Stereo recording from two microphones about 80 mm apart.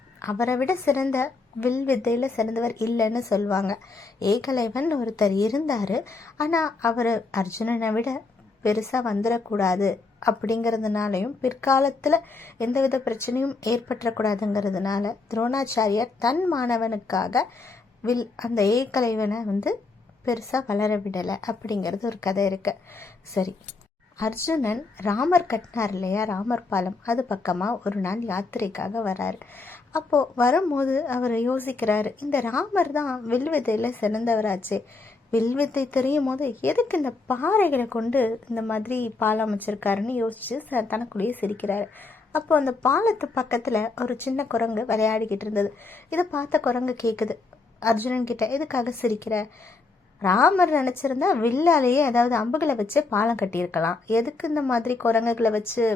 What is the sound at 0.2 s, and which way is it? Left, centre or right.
A woman's voice, left.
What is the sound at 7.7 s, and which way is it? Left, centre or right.
A woman's voice, left.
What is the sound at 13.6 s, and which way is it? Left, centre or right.
A woman's voice, left.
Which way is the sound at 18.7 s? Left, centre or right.
Left.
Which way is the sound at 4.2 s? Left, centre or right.
Left.